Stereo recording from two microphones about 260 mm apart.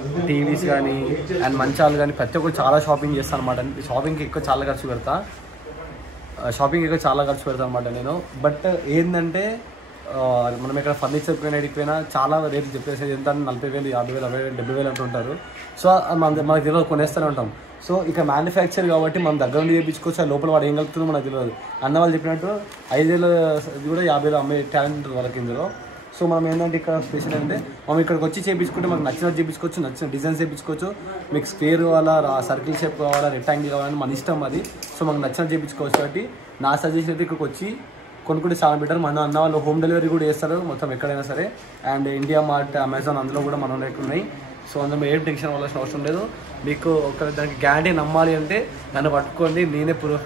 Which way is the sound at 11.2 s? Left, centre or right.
Centre.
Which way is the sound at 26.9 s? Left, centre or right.
Centre.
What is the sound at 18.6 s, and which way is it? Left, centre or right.
Speech, right.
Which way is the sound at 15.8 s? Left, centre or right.
Centre.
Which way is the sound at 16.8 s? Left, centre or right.
Centre.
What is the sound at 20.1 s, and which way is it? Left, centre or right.
A man's voice, centre.